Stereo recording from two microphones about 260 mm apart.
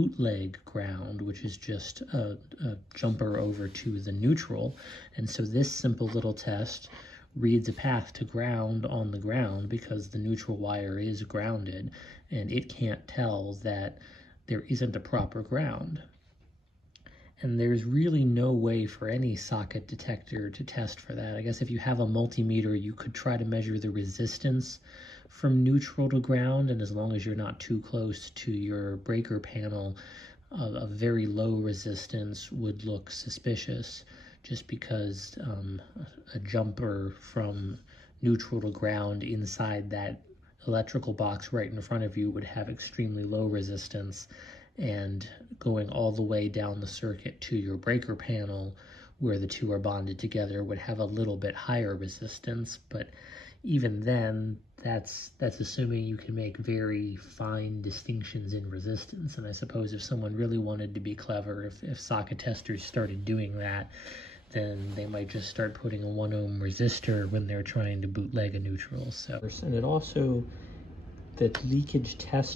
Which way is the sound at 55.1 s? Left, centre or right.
Centre.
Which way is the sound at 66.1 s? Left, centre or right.
Centre.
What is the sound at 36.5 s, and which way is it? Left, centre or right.
Speech, centre.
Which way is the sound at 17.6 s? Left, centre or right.
Centre.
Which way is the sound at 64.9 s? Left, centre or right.
Centre.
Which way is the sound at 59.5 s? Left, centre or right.
Centre.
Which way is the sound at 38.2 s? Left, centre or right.
Centre.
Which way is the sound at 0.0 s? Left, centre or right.
Centre.